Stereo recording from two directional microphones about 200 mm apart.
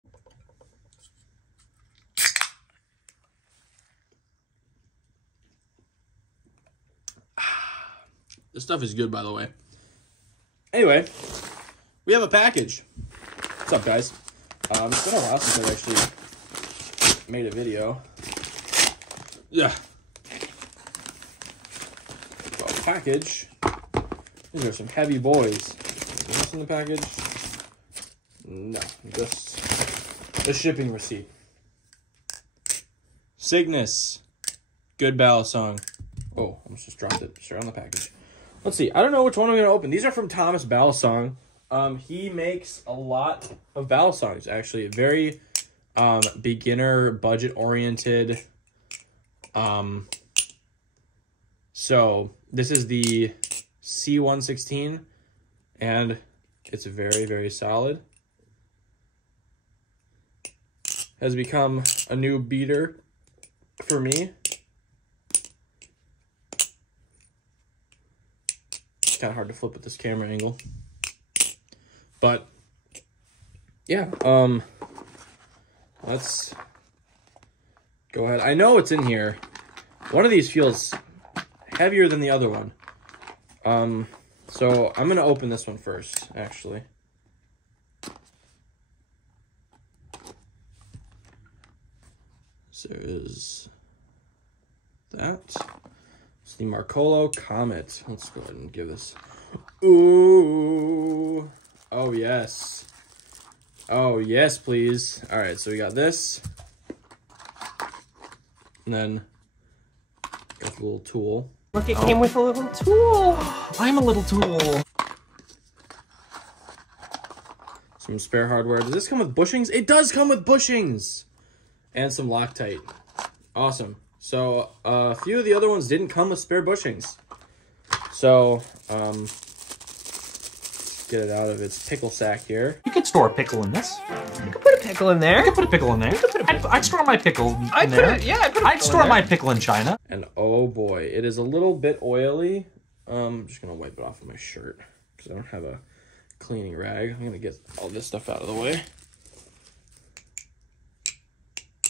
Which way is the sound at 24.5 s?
45° right (ahead or behind).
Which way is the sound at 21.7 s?
30° right (ahead or behind).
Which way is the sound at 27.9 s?
50° right (ahead or behind).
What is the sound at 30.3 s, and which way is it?
Speech, 45° right (ahead or behind).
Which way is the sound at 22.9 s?
45° right (ahead or behind).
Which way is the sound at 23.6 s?
5° right (ahead or behind).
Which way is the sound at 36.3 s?
45° right (ahead or behind).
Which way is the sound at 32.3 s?
Centre (ahead or behind).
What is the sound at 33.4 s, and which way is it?
Speech, 35° right (ahead or behind).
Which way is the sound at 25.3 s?
40° right (ahead or behind).